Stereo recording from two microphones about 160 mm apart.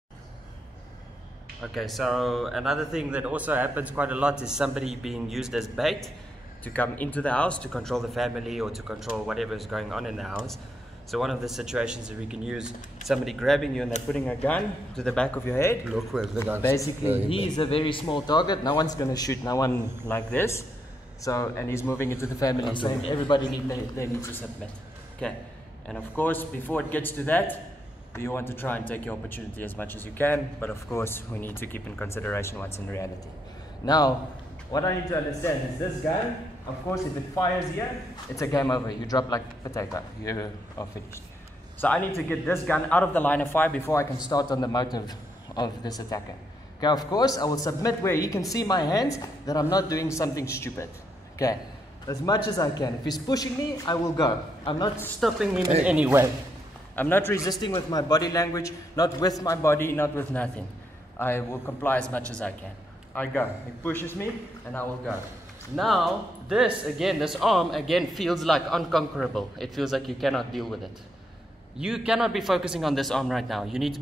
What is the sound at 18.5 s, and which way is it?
A man's voice, 25° left (ahead or behind).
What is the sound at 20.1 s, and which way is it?
A man's voice, 10° left (ahead or behind).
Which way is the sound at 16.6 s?
20° left (ahead or behind).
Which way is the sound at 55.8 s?
10° right (ahead or behind).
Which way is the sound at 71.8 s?
5° right (ahead or behind).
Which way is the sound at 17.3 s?
35° left (ahead or behind).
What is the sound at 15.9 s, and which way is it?
Speech, centre (ahead or behind).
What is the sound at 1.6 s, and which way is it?
Speech, centre (ahead or behind).